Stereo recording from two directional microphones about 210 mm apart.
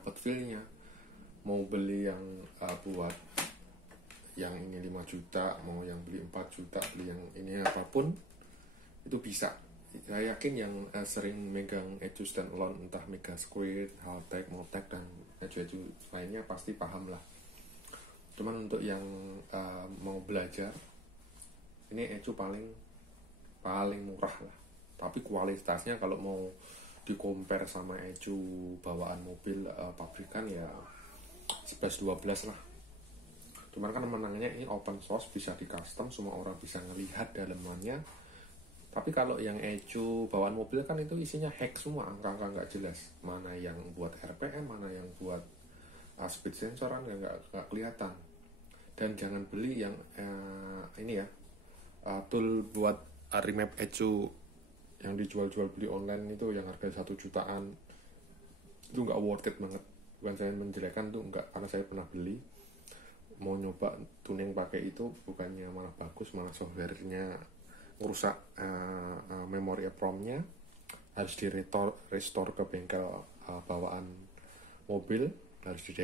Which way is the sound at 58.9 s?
35° right (ahead or behind).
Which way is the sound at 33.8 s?
30° right (ahead or behind).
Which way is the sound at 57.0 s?
40° right (ahead or behind).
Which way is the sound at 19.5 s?
35° right (ahead or behind).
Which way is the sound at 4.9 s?
40° right (ahead or behind).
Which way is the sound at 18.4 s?
35° right (ahead or behind).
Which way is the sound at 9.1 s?
40° right (ahead or behind).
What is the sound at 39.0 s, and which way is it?
Speech, 35° right (ahead or behind).